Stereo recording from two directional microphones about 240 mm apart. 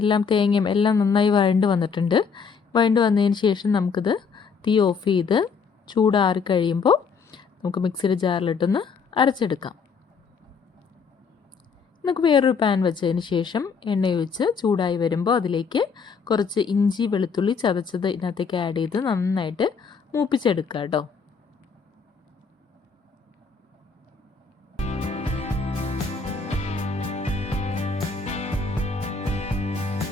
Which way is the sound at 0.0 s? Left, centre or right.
Centre.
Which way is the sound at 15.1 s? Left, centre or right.
Centre.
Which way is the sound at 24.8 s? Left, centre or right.
Left.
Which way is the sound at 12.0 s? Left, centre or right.
Centre.